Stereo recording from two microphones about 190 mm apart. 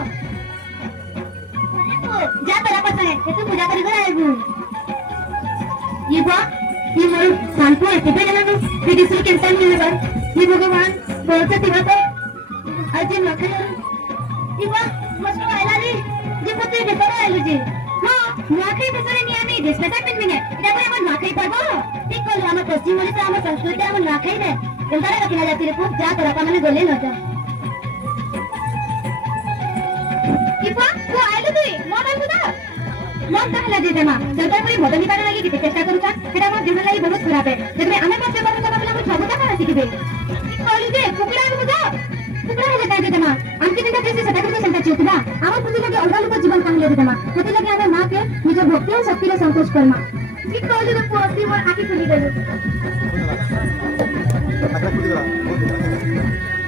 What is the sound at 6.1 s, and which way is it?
Speech, 60° right (ahead or behind).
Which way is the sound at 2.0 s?
60° right (ahead or behind).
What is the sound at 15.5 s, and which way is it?
Music, 65° right (ahead or behind).